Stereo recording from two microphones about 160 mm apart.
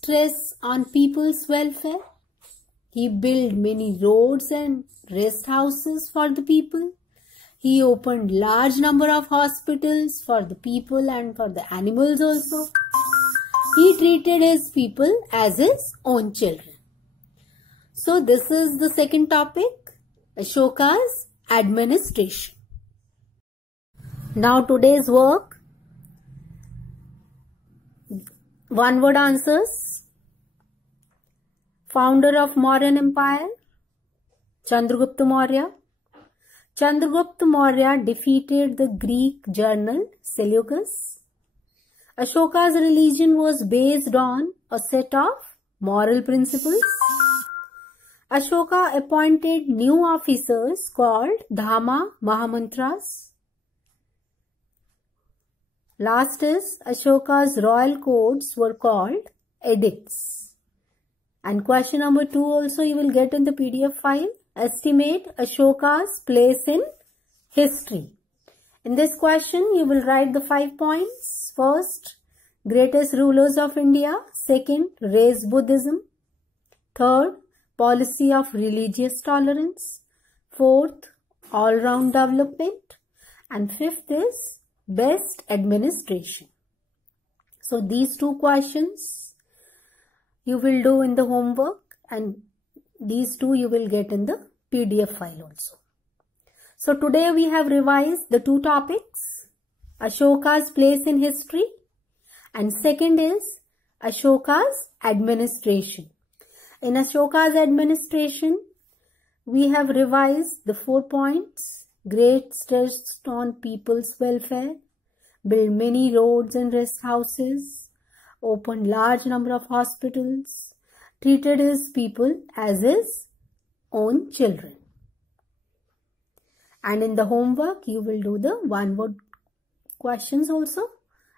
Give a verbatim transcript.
stress on people's welfare. He built many roads and rest houses for the people. He opened large number of hospitals for the people and for the animals also. He treated his people as his own children. So this is the second topic, Ashoka's administration. Now today's work. One word answers. Founder of Mauryan Empire, Chandragupta Maurya. Chandragupta Maurya defeated the Greek general Seleucus. Ashoka's religion was based on a set of moral principles. Ashoka appointed new officers called Dhamma Mahamantras. Last is Ashoka's royal codes were called edicts. And question number two also you will get in the P D F file. Estimate Ashoka's place in history. In this question you will write the five points. First, greatest rulers of India. Second, race Buddhism. Third, policy of religious tolerance. Fourth, all-round development. And fifth is best administration. So these two questions you will do in the homework, and these two you will get in the P D F file also. So today we have revised the two topics, Ashoka's place in history, and second is Ashoka's administration. In Ashoka's administration, we have revised the four points, great stress on people's welfare, build many roads and rest houses, opened large number of hospitals, treated his people as his own children. And in the homework, you will do the one-word questions also.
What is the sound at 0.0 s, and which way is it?
Speech, 30° left (ahead or behind).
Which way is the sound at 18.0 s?
30° left (ahead or behind).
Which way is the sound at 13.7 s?
35° left (ahead or behind).